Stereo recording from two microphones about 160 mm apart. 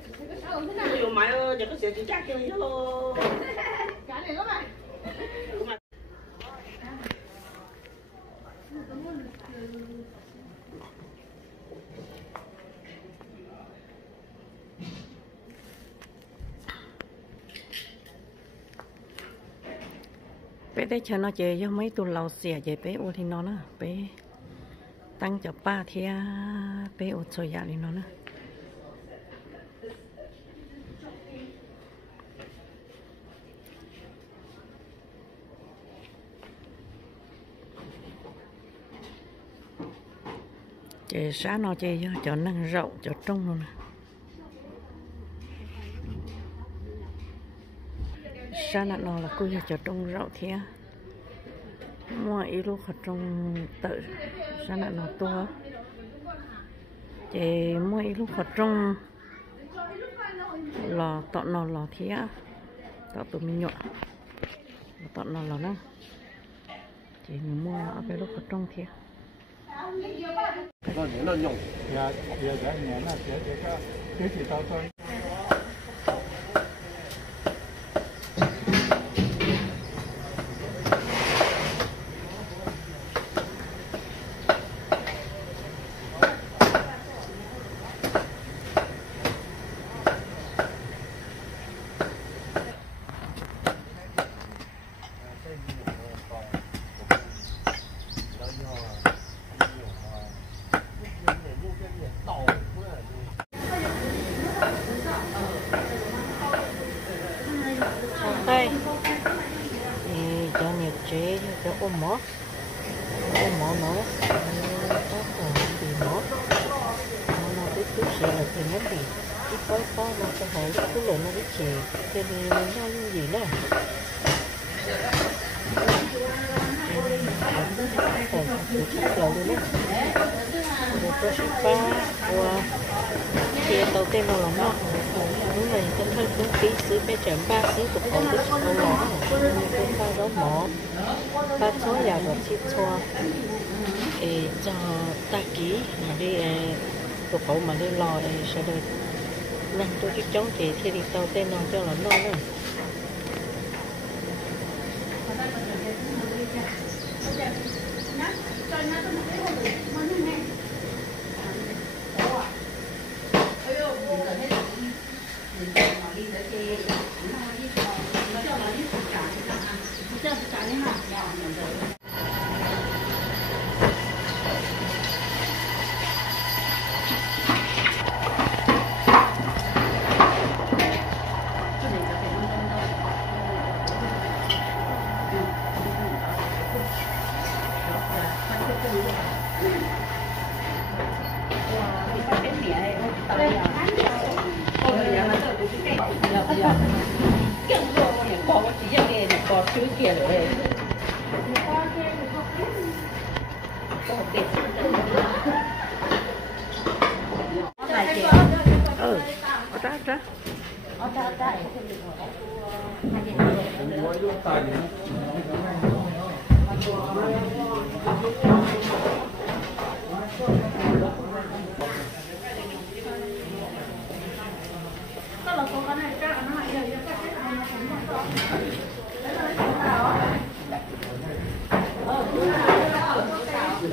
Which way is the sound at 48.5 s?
10° right (ahead or behind).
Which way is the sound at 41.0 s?
Centre (ahead or behind).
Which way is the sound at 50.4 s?
15° right (ahead or behind).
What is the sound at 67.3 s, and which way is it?
A woman's voice, centre (ahead or behind).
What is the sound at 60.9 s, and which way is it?
A woman's voice, 5° right (ahead or behind).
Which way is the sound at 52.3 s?
15° right (ahead or behind).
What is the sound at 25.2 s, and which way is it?
Speech, 5° right (ahead or behind).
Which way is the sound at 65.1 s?
5° left (ahead or behind).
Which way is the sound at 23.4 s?
Centre (ahead or behind).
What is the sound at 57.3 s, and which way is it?
Speech, 10° right (ahead or behind).